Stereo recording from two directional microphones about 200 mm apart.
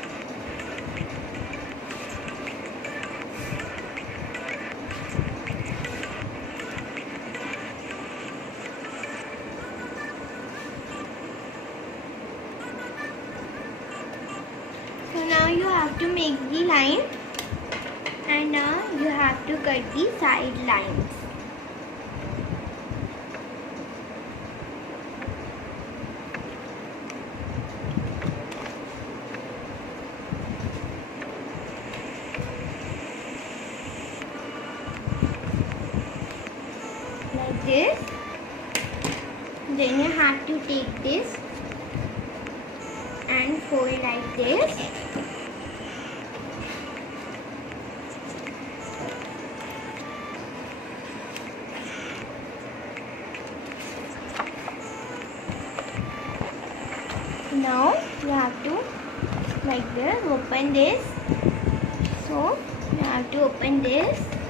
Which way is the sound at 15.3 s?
30° left (ahead or behind).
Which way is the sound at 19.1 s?
35° left (ahead or behind).